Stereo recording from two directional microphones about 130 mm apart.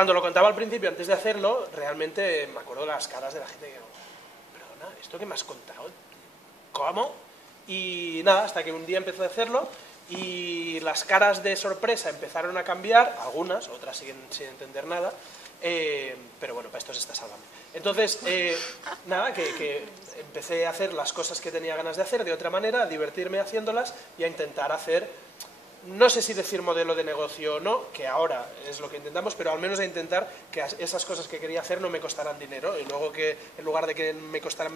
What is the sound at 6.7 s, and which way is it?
Speech, 10° left (ahead or behind).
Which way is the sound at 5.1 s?
15° left (ahead or behind).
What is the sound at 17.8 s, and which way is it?
A man's voice, 10° left (ahead or behind).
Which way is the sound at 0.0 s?
15° left (ahead or behind).